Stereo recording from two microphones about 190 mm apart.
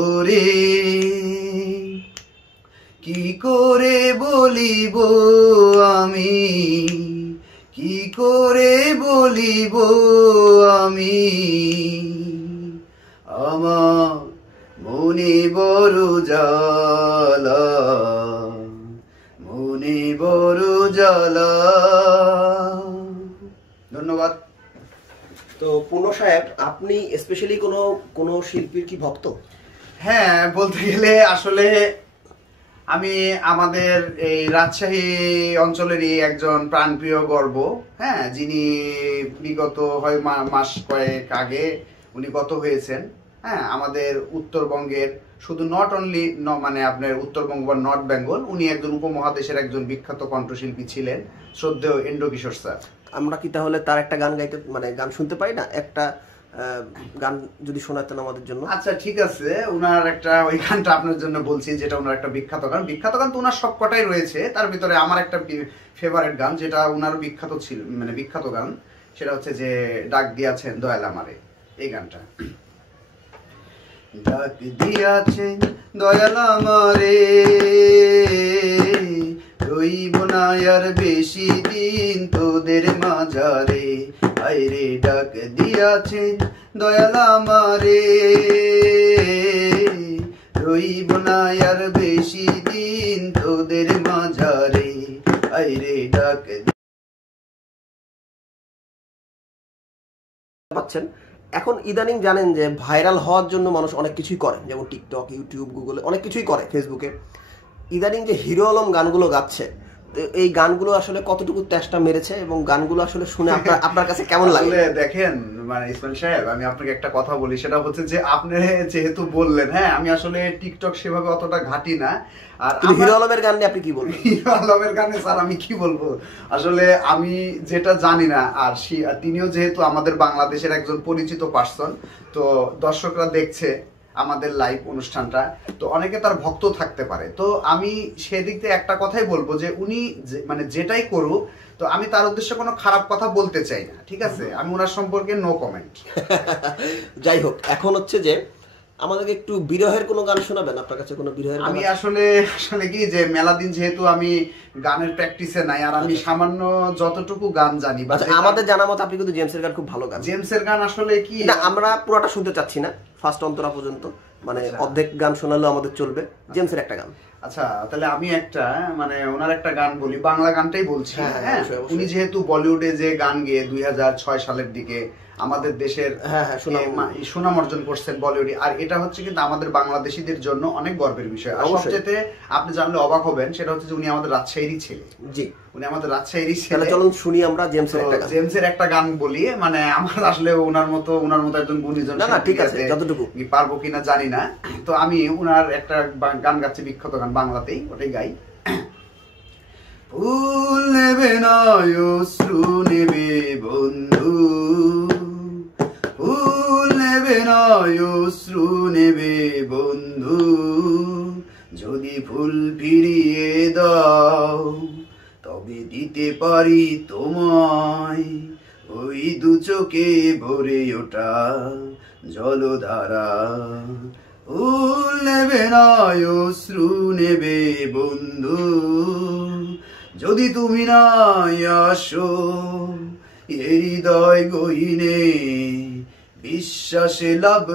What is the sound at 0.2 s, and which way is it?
Music, centre (ahead or behind).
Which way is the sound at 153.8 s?
5° right (ahead or behind).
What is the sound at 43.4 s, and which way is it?
Speech, 5° right (ahead or behind).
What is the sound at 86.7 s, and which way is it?
Music, 5° right (ahead or behind).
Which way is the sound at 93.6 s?
Centre (ahead or behind).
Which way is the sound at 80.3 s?
5° right (ahead or behind).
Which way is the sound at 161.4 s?
10° left (ahead or behind).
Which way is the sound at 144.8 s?
5° right (ahead or behind).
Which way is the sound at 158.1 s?
30° left (ahead or behind).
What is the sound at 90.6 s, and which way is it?
Music, centre (ahead or behind).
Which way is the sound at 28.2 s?
60° left (ahead or behind).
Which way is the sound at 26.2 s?
55° left (ahead or behind).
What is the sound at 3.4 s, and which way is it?
Mantra, centre (ahead or behind).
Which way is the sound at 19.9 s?
Centre (ahead or behind).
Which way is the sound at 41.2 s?
Centre (ahead or behind).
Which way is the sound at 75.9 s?
5° right (ahead or behind).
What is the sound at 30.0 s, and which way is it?
Speech, centre (ahead or behind).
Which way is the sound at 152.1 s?
5° right (ahead or behind).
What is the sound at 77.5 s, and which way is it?
Carnatic music, centre (ahead or behind).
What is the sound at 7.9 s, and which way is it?
Mantra, 5° right (ahead or behind).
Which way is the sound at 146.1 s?
30° left (ahead or behind).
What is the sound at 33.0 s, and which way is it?
Speech, 5° right (ahead or behind).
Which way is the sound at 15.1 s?
Centre (ahead or behind).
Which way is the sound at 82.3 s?
Centre (ahead or behind).